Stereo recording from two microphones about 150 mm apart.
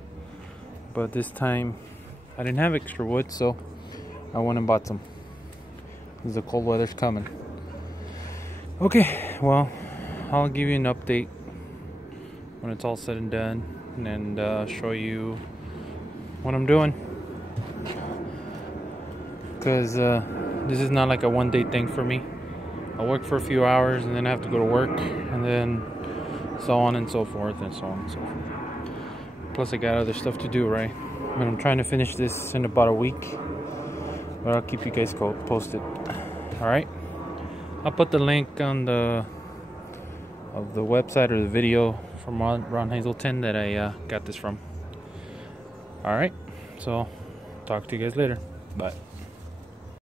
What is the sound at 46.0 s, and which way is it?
Speech, 10° right (ahead or behind).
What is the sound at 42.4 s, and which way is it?
Speech, 10° right (ahead or behind).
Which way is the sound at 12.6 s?
Centre (ahead or behind).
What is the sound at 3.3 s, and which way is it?
Speech, 25° left (ahead or behind).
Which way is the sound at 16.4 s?
5° left (ahead or behind).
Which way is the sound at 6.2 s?
20° left (ahead or behind).